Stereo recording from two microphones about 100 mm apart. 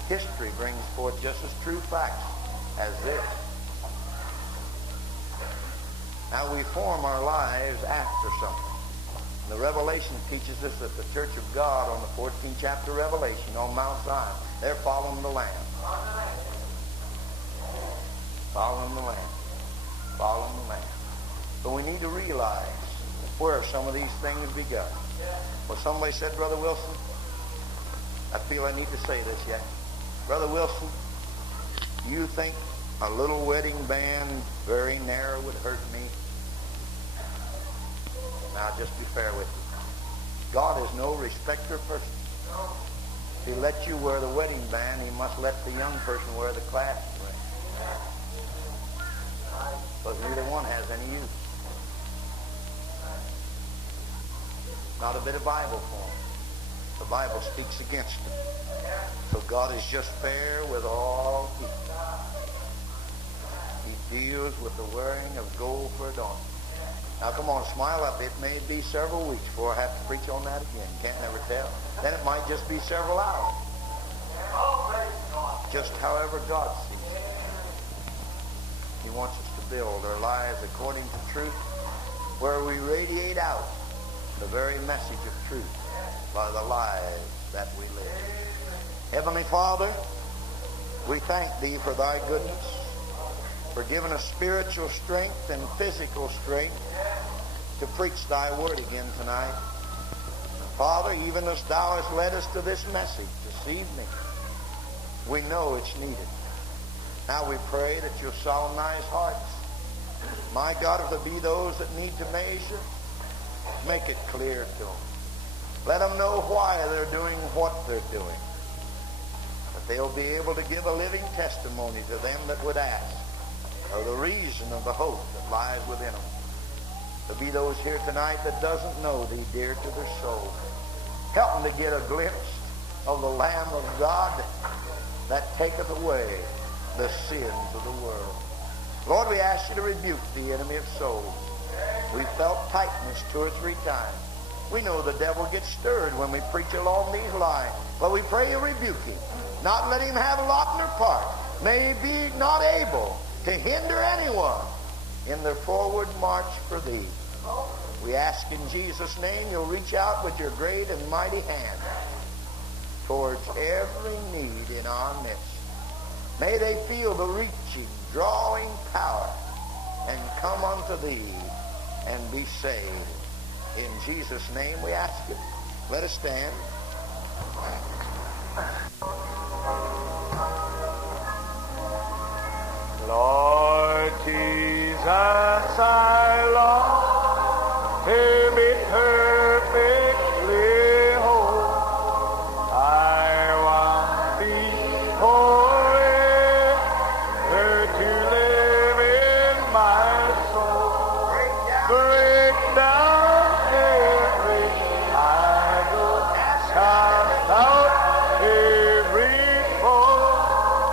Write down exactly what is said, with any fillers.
History brings forth just as true facts as this. Now we form our lives after something. The Revelation teaches us that the Church of God on the fourteenth chapter of Revelation on Mount Zion, they're following the Lamb. Following the Lamb. Following the Lamb. But we need to realize where some of these things begun. Well, somebody said, Brother Wilson, I feel I need to say this yet. Brother Wilson, you think a little wedding band very narrow would hurt me? Now, just be fair with you. God is no respecter of persons. If He let you wear the wedding band, He must let the young person wear the class ring. Because neither one has any use. Not a bit of Bible for them. The Bible speaks against them. So God is just fair with all people. He deals with the wearing of gold for adornment. Now come on, smile up. It may be several weeks before I have to preach on that again. Can't never tell. Then it might just be several hours. Just however God sees it. He wants us to build our lives according to truth, where we radiate out the very message of truth by the lives that we live. Heavenly Father, we thank Thee for Thy goodness, for giving us spiritual strength and physical strength to preach Thy word again tonight. And Father, even as Thou hast led us to this message this evening, we know it's needed. Now we pray that You'll solemnize hearts. My God, if there be those that need to measure, make it clear to them. Let them know why they're doing what they're doing. That they'll be able to give a living testimony to them that would ask, or the reason of the hope that lies within them. To be those here tonight that doesn't know Thee dear to their soul. Help them to get a glimpse of the Lamb of God that taketh away the sins of the world. Lord, we ask You to rebuke the enemy of souls. We felt tightness two or three times. We know the devil gets stirred when we preach along these lines. But we pray You rebuke him. Not let him have a lot nor part. May he be not able to hinder anyone in their forward march for Thee. We ask in Jesus' name You'll reach out with Your great and mighty hand towards every need in our midst. May they feel the reaching, drawing power and come unto Thee and be saved. In Jesus' name we ask it. Let us stand. Lord Jesus, I long to be perfectly whole. I want Thee forever to live in my soul. Break down every idol, cast out every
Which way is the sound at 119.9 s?
50° right (ahead or behind).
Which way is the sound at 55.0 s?
55° right (ahead or behind).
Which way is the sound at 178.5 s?
35° right (ahead or behind).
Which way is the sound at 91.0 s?
45° right (ahead or behind).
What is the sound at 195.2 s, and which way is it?
Mantra, 45° right (ahead or behind).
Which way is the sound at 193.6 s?
40° right (ahead or behind).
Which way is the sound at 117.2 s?
50° right (ahead or behind).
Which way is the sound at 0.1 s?
45° right (ahead or behind).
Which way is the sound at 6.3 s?
45° right (ahead or behind).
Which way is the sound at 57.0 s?
45° right (ahead or behind).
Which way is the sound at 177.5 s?
40° right (ahead or behind).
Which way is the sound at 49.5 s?
50° right (ahead or behind).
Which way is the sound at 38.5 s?
50° right (ahead or behind).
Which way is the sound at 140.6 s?
45° right (ahead or behind).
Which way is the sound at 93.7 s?
45° right (ahead or behind).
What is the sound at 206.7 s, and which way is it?
Music, 40° right (ahead or behind).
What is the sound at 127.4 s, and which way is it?
Speech, 45° right (ahead or behind).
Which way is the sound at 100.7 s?
45° right (ahead or behind).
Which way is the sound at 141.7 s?
45° right (ahead or behind).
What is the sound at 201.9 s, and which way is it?
Music, 45° right (ahead or behind).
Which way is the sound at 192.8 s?
45° right (ahead or behind).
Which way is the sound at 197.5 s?
40° right (ahead or behind).